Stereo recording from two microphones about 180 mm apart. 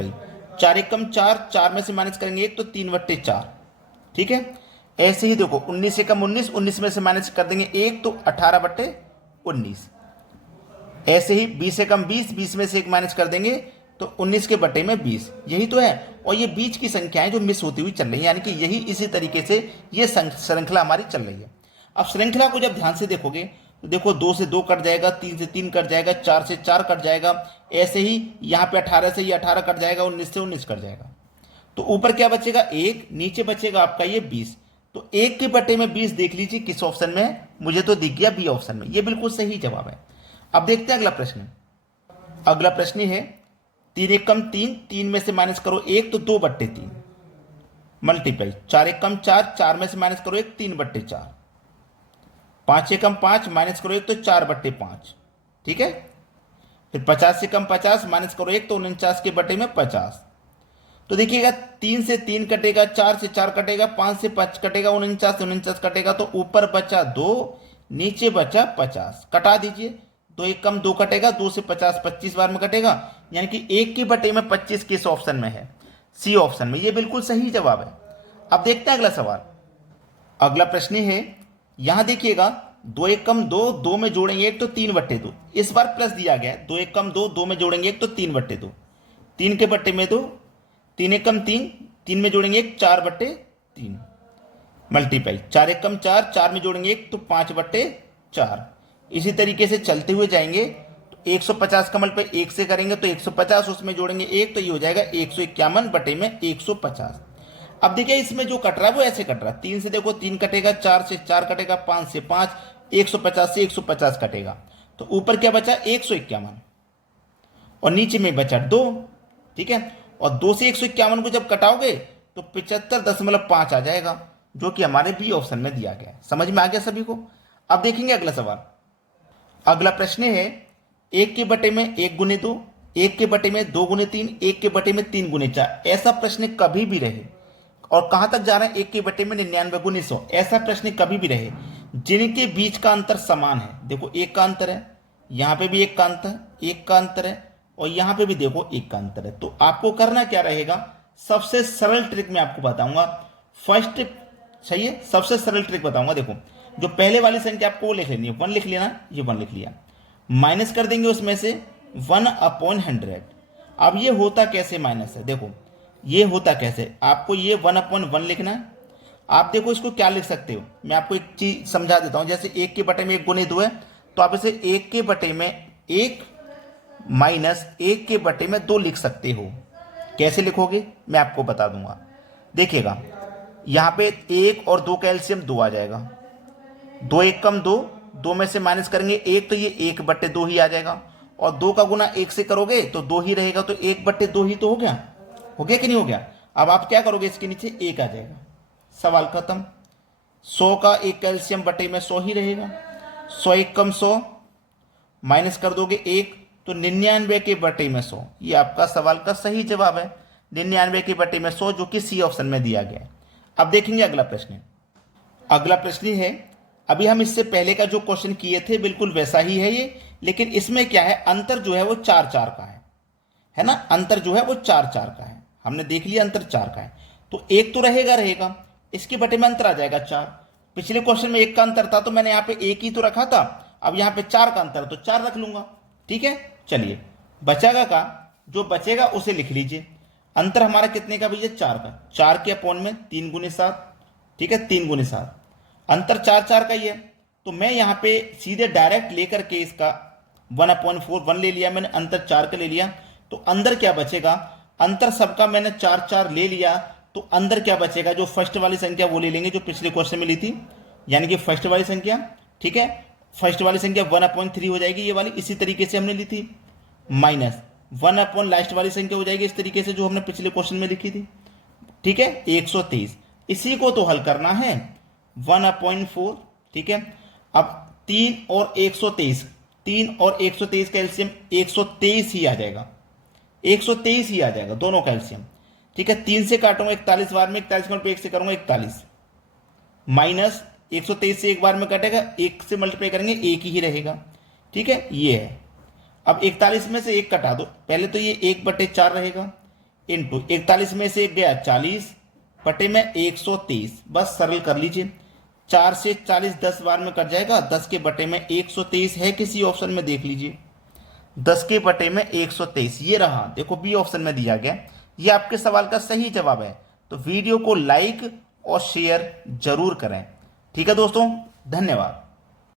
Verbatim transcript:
चार एकम चार, चार में से माइनस करेंगे एक तो तीन बट्टे चार, ठीक है। ऐसे ही देखो उन्नीस एकम उन्नीस, उन्नीस में से माइनस कर देंगे एक तो अठारह बट्टे उन्नीस। ऐसे ही बीस एकम बीस, बीस में से एक माइनस कर देंगे तो उन्नीस के बट्टे में बीस, यही तो है। और ये बीच की संख्याएं जो मिस होती हुई चल रही है, यानी कि यही इसी तरीके से ये श्रृंखला हमारी चल रही है। अब श्रृंखला को जब ध्यान से देखोगे तो देखो दो से दो कट जाएगा, तीन से तीन कट जाएगा, चार से चार कट जाएगा, ऐसे ही यहाँ पे अठारह से ये अठारह कट जाएगा, उन्नीस से उन्नीस कट जाएगा। तो ऊपर क्या बचेगा एक, नीचे बचेगा आपका ये बीस। तो एक के बट्टे में बीस देख लीजिए किस ऑप्शन में है, मुझे तो दिख गया बी ऑप्शन में, ये बिल्कुल सही जवाब है। अब देखते हैं अगला प्रश्न। अगला प्रश्न है तीन एकम तीन, तीन में से माइनस करो एक तो दो बट्टे तीन मल्टीप्लाई, चार एकम चार, चार में से माइनस करो एक तीन बट्टे चार, पांच एकम पांच माइनस करो एक तो चार बट्टे पांच, ठीक है। फिर पचास एकम पचास माइनस करो एक तो उनचास के बट्टे में पचास। तो देखिएगा तीन से तीन कटेगा, चार से चार कटेगा, पांच से पांच कटेगा, उनचास से उनचास कटेगा, तो ऊपर बचा दो, नीचे बचा पचास, कटा दीजिए। दो एक कम दो कटेगा, दो से पचास पच्चीस बार में कटेगा, यानी कि एक के बटे में पच्चीस किस ऑप्शन में है, सी ऑप्शन में, ये बिल्कुल सही जवाब है। अब देखते हैं अगला सवाल। अगला प्रश्न है, यहां देखिएगा दो एक कम दो, दो में जोड़ेंगे एक तो तीन बट्टे दो, इस बार प्लस दिया गया है। दो एक कम दो, दो में जोड़ेंगे एक तो तीन बट्टे दो, तीन के बट्टे में दो, तीन एकम तीन, तीन में जोड़ेंगे एक चार बट्टे तीन मल्टीप्लाई, चार एकम चार, चार में जोड़ेंगे एक तो पांच बट्टे चार। इसी तरीके से चलते हुए जाएंगे तो एक सौ पचास का मल्टीप्लाई एक से करेंगे तो एक सौ पचास, उसमें जोड़ेंगे एक तो ये हो जाएगा एक सौ इक्यावन बटे में एक सौ पचास। अब देखिए इसमें जो कट रहा है वो ऐसे कट रहा है, तीन से देखो तीन कटेगा, चार से चार कटेगा, पांच से पांच, एक सौ पचास से एक सौ पचास कटेगा, तो ऊपर क्या बचा एक सौ इक्यावन और नीचे में बचा दो, ठीक है। और दो से एक सौ इक्यावन को जब कटाओगे तो पिचहत्तर दशमलव पांच आ जाएगा, जो कि हमारे बी ऑप्शन में दिया गया है। समझ में आ गया सभी को। अब देखेंगे अगला सवाल। अगला प्रश्न है एक के बटे में एक गुने दो, एक के बटे में दो गुने तीन, एक के बटे में तीन गुने चार। ऐसा प्रश्न कभी भी रहे, और कहां तक जा रहा है, एक के बटे में निन्यानवे गुने सौ। ऐसा प्रश्न कभी भी रहे जिनके बीच का अंतर समान है। देखो एक का अंतर है, यहां पे भी एक का अंतर, एक का अंतर है, और यहां पे भी देखो एक का अंतर है। तो आपको करना क्या रहेगा, सबसे सरल ट्रिक मैं आपको बताऊंगा। फर्स्ट सही है, सबसे सरल ट्रिक बताऊंगा। देखो जो पहले वाली संख्या आपको वो लिख लेनी है, वन लिख लेना, ये वन लिख लिया, माइनस कर देंगे उसमें से वन अपॉन हंड्रेड। अब ये होता कैसे माइनस है, देखो ये होता कैसे, आपको ये वन अपॉन वन लिखना है। आप देखो इसको क्या लिख सकते हो, मैं आपको एक चीज समझा देता हूं। जैसे एक के बटे में एक गुने दो है, तो आप इसे एक के बटे में एक माइनस एक के बटे में दो लिख सकते हो। कैसे लिखोगे मैं आपको बता दूंगा। देखिएगा यहाँ पे एक और दो का एलसीएम दो आ जाएगा, दो एक कम दो, दो में से माइनस करेंगे एक तो ये एक बट्टे दो ही आ जाएगा, और दो का गुना एक से करोगे तो दो ही रहेगा, तो एक बट्टे दो ही तो हो गया, हो गया कि नहीं हो गया। अब आप क्या करोगे, इसके नीचे एक आ जाएगा, सवाल खत्म। सौ का एक कैल्शियम बटे में सौ ही रहेगा, सौ एक कम सौ, माइनस कर दोगे एक तो निन्यानवे के बटे में सौ, ये आपका सवाल का सही जवाब है, निन्यानवे के बटे में सौ, जो कि सी ऑप्शन में दिया गया है। अब देखेंगे अगला प्रश्न। अगला प्रश्न है, अभी हम इससे पहले का जो क्वेश्चन किए थे बिल्कुल वैसा ही है ये, लेकिन इसमें क्या है, अंतर जो है वो चार चार का है, है ना, अंतर जो है वो चार चार का है। हमने देख लिया अंतर चार का है, तो एक तो रहेगा रहेगा इसके बटे में अंतर आ जाएगा चार। पिछले क्वेश्चन में एक का अंतर था तो मैंने यहाँ पे एक ही तो रखा था, अब यहाँ पे चार का अंतर तो चार रख लूंगा, ठीक है। चलिए बचेगा का, जो बचेगा उसे लिख लीजिए। अंतर हमारा कितने का भैया, चार का, चार के अपॉन में तीन गुने सात, ठीक है, तीन गुने सात, अंतर चार चार का ही है, तो मैं यहाँ पे सीधे डायरेक्ट लेकर के इसका वन अपॉइंट फोर वन ले लिया मैंने, अंतर चार का ले लिया, तो अंदर क्या बचेगा, अंतर सबका मैंने चार चार ले लिया, तो अंदर क्या बचेगा, जो फर्स्ट वाली संख्या वो ले लेंगे जो पिछले क्वेश्चन में ली थी, यानी कि फर्स्ट वाली संख्या, ठीक है, फर्स्ट वाली संख्या वन अपॉइंट थ्री हो जाएगी, ये वाली इसी तरीके से हमने ली थी, माइनस वन अपॉइंट लास्ट वाली संख्या हो जाएगी इस तरीके से जो हमने पिछले क्वेश्चन में लिखी थी, ठीक है, एक सौ तेईस। इसी को तो हल करना है, वन अपॉइंट फोर, ठीक है। अब तीन और एक सौ तेईस, तीन और एक सौ तेईस का एलसीएम एक सौ तेईस ही आ जाएगा, एक सौ तेईस ही आ जाएगा दोनों का एलसीएम, ठीक है। तीन से काटूंगा इकतालीस बार में, इकतालीस में एक से करूंगा इकतालीस, माइनस एक सौ तेईस से एक बार में कटेगा, एक से मल्टीप्लाई करेंगे एक ही रहेगा, ठीक है, ये है। अब इकतालीस में से एक कटा दो, पहले तो ये एक बटे चार रहेगा, इंटू इकतालीस में से एक गया चालीस बटे में एक सौ तेईस, बस सरल कर लीजिए, चार से चालीस दस बार में कट जाएगा, दस के बटे में एक सौ तेईस है किसी ऑप्शन में, देख लीजिए, दस के बटे में एक सौ तेईस ये रहा, देखो बी ऑप्शन में दिया गया, ये आपके सवाल का सही जवाब है। तो वीडियो को लाइक और शेयर जरूर करें, ठीक है दोस्तों, धन्यवाद।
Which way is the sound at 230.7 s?
30° left (ahead or behind).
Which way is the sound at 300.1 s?
30° left (ahead or behind).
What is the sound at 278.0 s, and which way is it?
Speech, 35° left (ahead or behind).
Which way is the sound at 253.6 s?
35° left (ahead or behind).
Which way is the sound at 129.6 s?
20° left (ahead or behind).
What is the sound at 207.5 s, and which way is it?
A man's voice, 25° left (ahead or behind).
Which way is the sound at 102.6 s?
20° left (ahead or behind).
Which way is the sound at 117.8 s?
30° left (ahead or behind).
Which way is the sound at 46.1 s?
30° left (ahead or behind).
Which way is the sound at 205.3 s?
25° left (ahead or behind).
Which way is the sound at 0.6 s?
30° left (ahead or behind).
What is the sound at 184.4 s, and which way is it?
A man's voice, 15° left (ahead or behind).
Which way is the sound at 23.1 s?
30° left (ahead or behind).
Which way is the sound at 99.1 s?
25° left (ahead or behind).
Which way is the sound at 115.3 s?
30° left (ahead or behind).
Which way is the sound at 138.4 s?
15° left (ahead or behind).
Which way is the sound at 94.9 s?
25° left (ahead or behind).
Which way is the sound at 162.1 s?
30° left (ahead or behind).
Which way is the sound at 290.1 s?
35° left (ahead or behind).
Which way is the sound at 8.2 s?
20° left (ahead or behind).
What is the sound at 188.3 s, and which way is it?
A man's voice, 15° left (ahead or behind).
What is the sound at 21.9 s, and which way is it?
A man's voice, 35° left (ahead or behind).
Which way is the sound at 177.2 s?
20° left (ahead or behind).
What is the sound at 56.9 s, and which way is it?
A woman's voice, 30° left (ahead or behind).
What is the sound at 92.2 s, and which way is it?
Speech, 30° left (ahead or behind).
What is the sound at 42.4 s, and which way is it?
Speech, 25° left (ahead or behind).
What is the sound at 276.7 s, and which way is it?
Speech, 35° left (ahead or behind).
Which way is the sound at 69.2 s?
25° left (ahead or behind).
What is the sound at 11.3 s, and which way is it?
Speech, 20° left (ahead or behind).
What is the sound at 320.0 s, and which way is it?
Speech, 20° left (ahead or behind).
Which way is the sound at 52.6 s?
25° left (ahead or behind).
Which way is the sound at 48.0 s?
25° left (ahead or behind).